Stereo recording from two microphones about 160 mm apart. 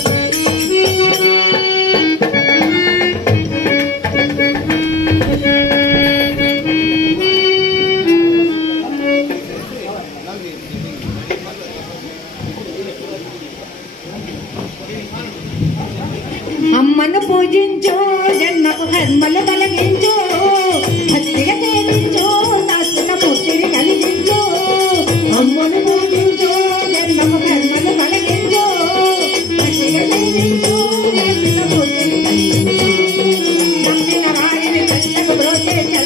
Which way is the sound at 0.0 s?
35° left (ahead or behind).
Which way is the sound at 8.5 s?
40° left (ahead or behind).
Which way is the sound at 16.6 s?
50° left (ahead or behind).